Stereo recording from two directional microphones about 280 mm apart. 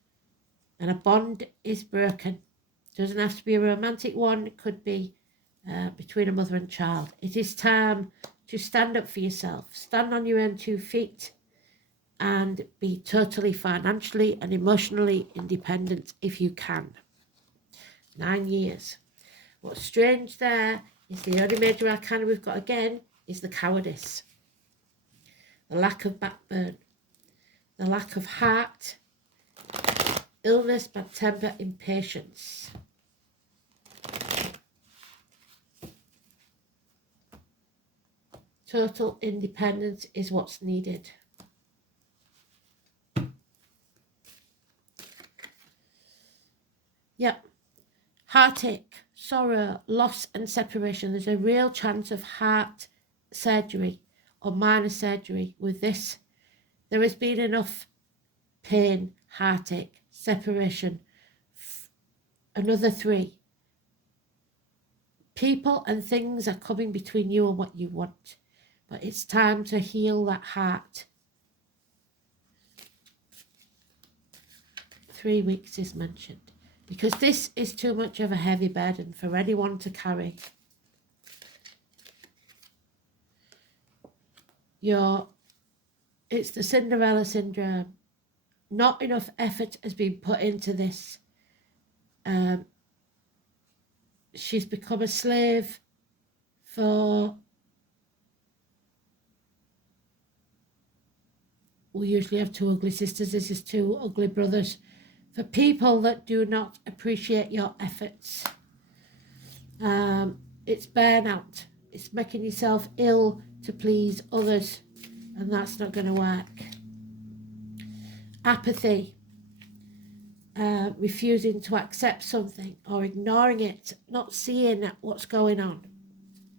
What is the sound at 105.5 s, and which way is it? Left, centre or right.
A woman's voice, right.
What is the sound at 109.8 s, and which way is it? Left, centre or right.
A woman's voice, right.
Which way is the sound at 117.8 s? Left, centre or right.
Right.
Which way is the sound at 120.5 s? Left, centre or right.
Right.